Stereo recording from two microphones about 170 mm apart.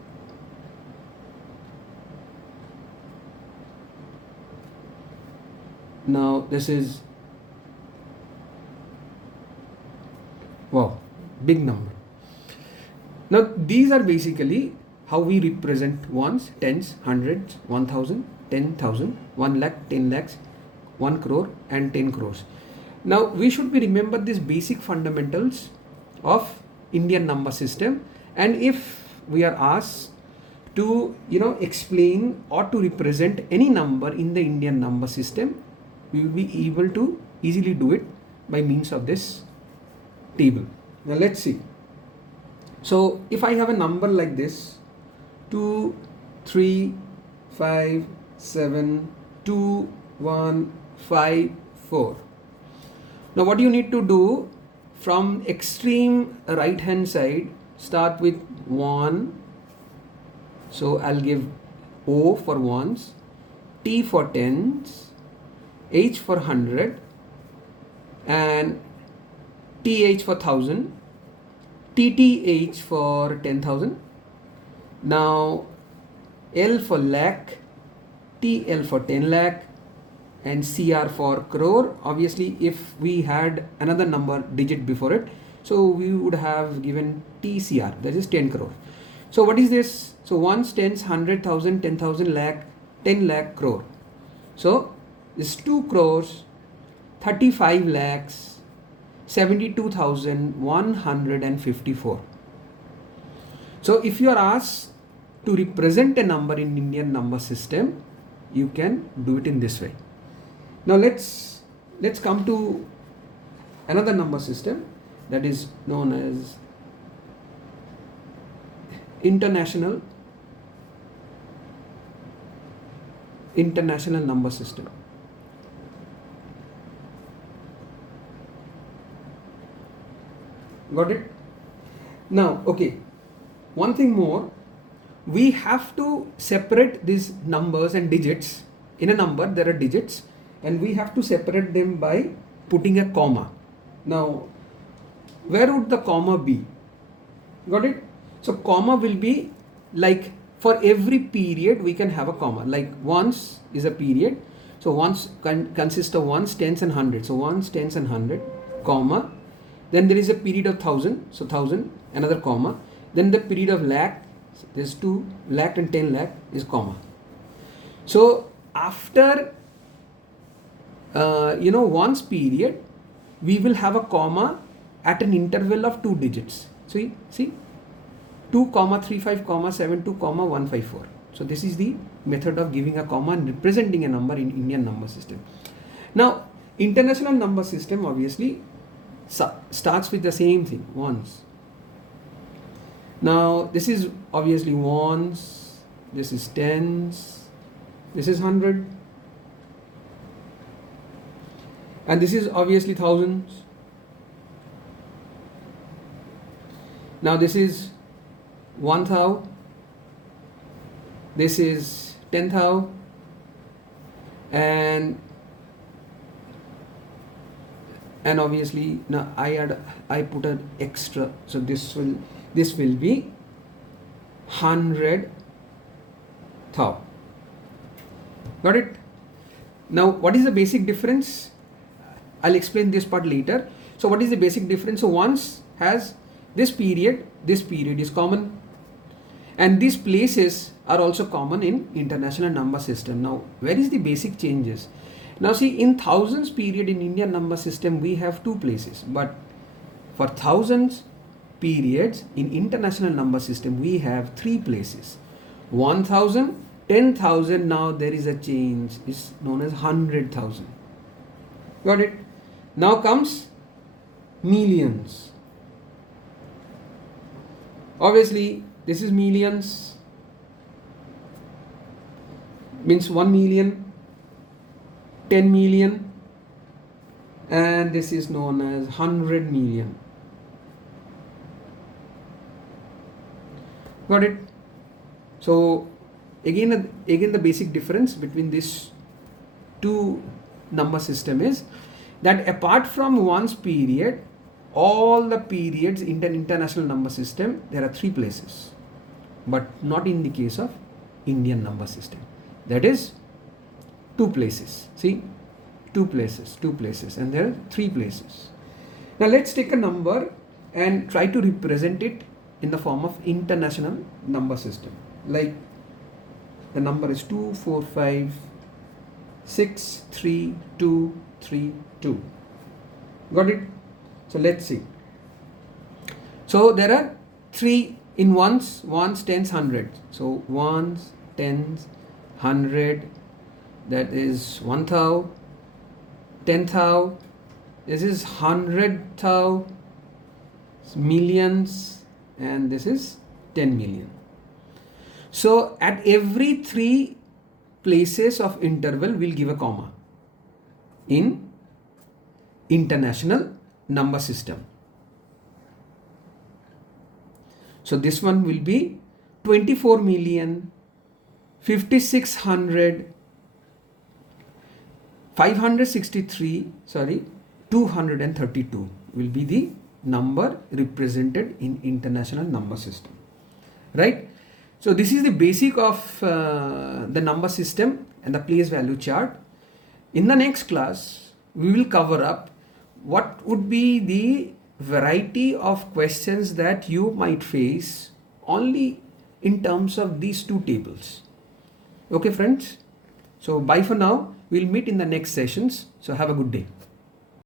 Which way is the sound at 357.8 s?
40° right (ahead or behind).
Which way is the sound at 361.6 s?
40° right (ahead or behind).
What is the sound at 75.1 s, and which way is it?
Speech, 30° right (ahead or behind).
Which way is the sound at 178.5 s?
35° right (ahead or behind).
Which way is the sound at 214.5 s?
35° right (ahead or behind).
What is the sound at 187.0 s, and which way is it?
Speech, 40° right (ahead or behind).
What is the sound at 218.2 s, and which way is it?
Speech, 35° right (ahead or behind).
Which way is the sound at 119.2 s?
35° right (ahead or behind).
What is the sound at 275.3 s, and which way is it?
Speech, 35° right (ahead or behind).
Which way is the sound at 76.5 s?
35° right (ahead or behind).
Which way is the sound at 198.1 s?
40° right (ahead or behind).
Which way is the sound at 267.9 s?
35° right (ahead or behind).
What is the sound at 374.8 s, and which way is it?
Speech, 45° right (ahead or behind).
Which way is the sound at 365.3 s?
45° right (ahead or behind).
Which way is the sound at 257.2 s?
40° right (ahead or behind).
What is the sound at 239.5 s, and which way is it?
Speech, 45° right (ahead or behind).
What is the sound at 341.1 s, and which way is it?
Speech, 40° right (ahead or behind).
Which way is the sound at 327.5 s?
40° right (ahead or behind).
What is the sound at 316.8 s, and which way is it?
Speech, 40° right (ahead or behind).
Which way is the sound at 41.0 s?
40° right (ahead or behind).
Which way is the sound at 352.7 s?
45° right (ahead or behind).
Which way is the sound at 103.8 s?
35° right (ahead or behind).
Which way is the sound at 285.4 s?
45° right (ahead or behind).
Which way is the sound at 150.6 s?
35° right (ahead or behind).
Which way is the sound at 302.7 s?
40° right (ahead or behind).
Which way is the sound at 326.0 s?
40° right (ahead or behind).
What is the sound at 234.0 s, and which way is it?
Speech, 40° right (ahead or behind).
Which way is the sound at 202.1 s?
35° right (ahead or behind).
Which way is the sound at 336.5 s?
40° right (ahead or behind).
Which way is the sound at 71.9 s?
30° right (ahead or behind).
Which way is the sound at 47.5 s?
40° right (ahead or behind).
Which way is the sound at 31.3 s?
40° right (ahead or behind).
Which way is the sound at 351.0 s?
40° right (ahead or behind).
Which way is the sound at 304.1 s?
40° right (ahead or behind).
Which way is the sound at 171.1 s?
45° right (ahead or behind).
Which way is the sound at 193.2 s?
40° right (ahead or behind).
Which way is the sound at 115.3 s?
35° right (ahead or behind).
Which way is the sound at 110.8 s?
40° right (ahead or behind).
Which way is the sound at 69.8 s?
35° right (ahead or behind).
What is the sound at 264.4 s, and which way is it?
Speech, 35° right (ahead or behind).